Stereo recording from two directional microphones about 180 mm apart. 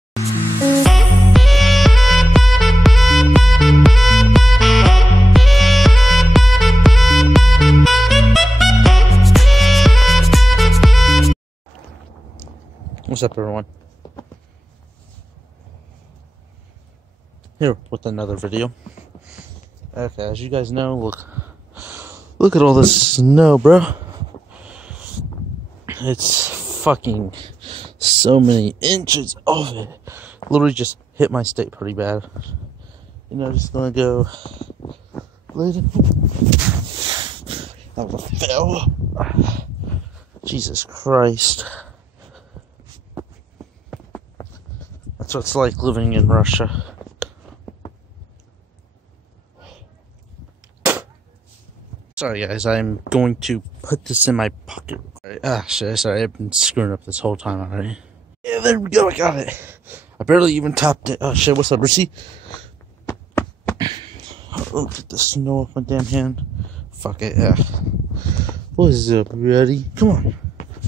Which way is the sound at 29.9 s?
15° right (ahead or behind).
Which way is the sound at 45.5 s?
5° right (ahead or behind).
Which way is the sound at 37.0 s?
30° right (ahead or behind).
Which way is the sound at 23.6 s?
5° right (ahead or behind).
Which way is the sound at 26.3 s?
10° right (ahead or behind).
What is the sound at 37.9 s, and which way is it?
Speech, 40° right (ahead or behind).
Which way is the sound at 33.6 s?
20° left (ahead or behind).